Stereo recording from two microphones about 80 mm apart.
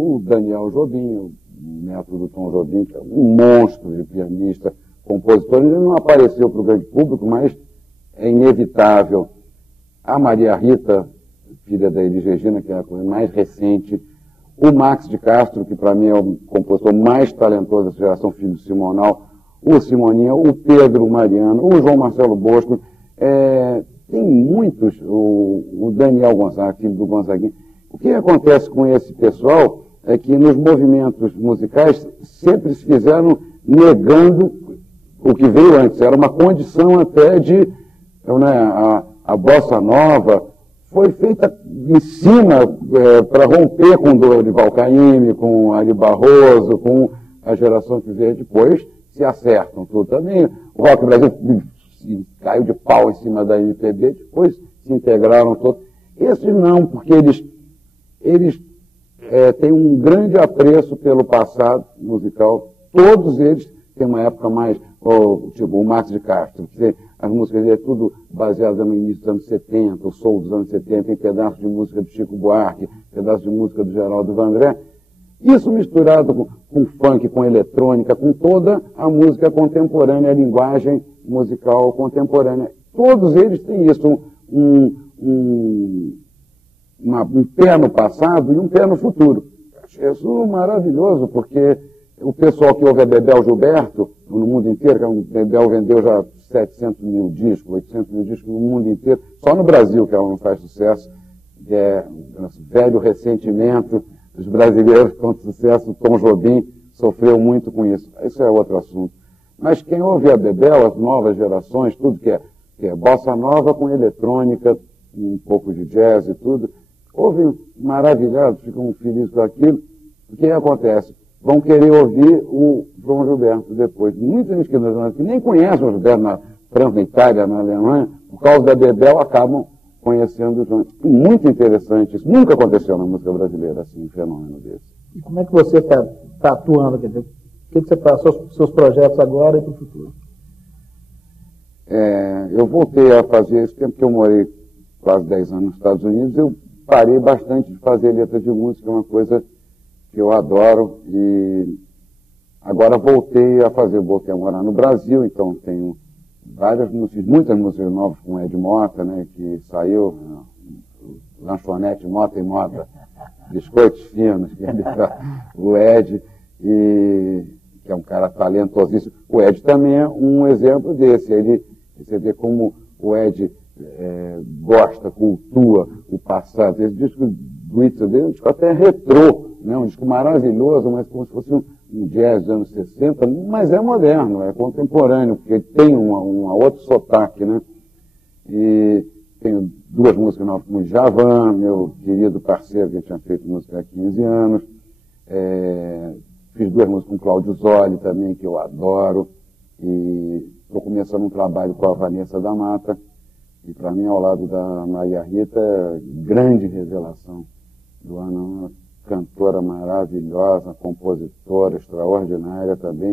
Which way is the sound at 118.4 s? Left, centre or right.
Centre.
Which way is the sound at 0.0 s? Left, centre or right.
Centre.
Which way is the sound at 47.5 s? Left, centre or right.
Centre.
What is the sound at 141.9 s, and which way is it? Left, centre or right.
Grunt, centre.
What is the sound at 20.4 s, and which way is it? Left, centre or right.
Speech, centre.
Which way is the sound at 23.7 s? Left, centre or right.
Centre.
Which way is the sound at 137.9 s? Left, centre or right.
Centre.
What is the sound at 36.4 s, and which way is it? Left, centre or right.
Speech, centre.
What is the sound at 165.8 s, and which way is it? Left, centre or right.
A man's voice, centre.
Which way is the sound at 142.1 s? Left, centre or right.
Centre.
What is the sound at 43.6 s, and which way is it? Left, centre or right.
A man's voice, centre.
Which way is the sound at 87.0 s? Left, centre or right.
Centre.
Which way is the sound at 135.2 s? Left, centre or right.
Centre.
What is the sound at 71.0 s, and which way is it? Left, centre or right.
A man's voice, centre.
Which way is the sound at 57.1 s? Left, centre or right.
Centre.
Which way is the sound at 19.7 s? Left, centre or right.
Centre.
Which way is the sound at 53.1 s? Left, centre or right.
Centre.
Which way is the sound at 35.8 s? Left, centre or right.
Centre.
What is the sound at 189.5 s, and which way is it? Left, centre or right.
Speech, centre.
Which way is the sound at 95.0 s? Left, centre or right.
Centre.